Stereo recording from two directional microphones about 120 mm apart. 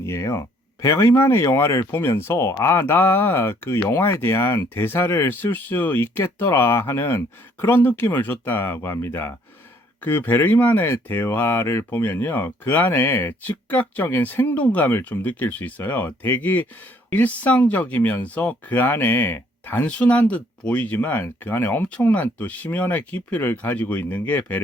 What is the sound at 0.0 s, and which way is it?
Speech, 25° left (ahead or behind).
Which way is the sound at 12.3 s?
15° left (ahead or behind).